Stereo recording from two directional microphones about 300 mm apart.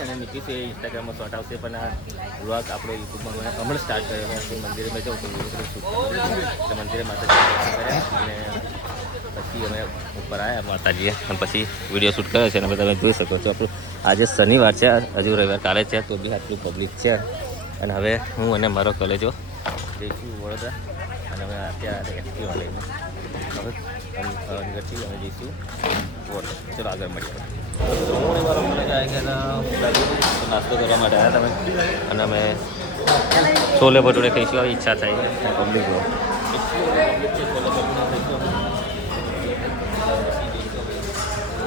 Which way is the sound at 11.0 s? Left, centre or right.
Centre.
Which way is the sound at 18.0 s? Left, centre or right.
Centre.